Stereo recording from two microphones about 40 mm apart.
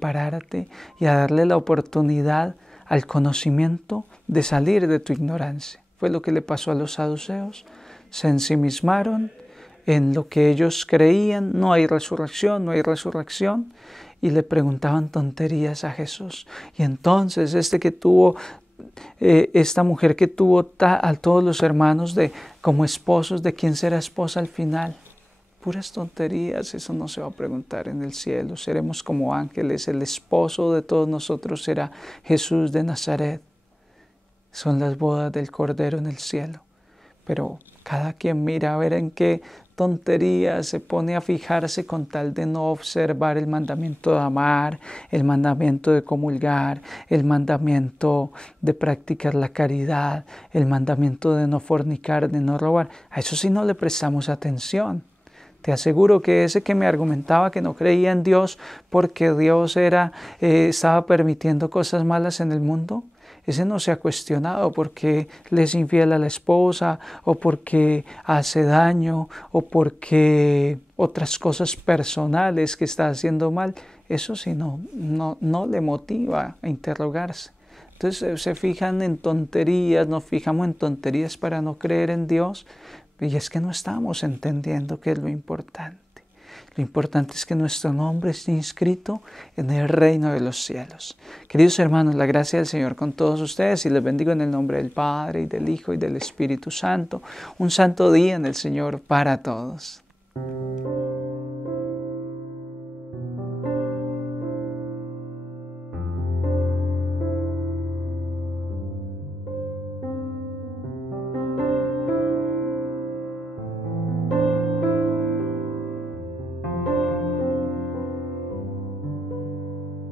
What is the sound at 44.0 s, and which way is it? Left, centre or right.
Speech, left.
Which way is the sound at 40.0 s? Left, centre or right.
Centre.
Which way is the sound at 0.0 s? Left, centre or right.
Centre.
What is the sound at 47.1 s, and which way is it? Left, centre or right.
Speech, centre.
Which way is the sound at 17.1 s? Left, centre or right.
Centre.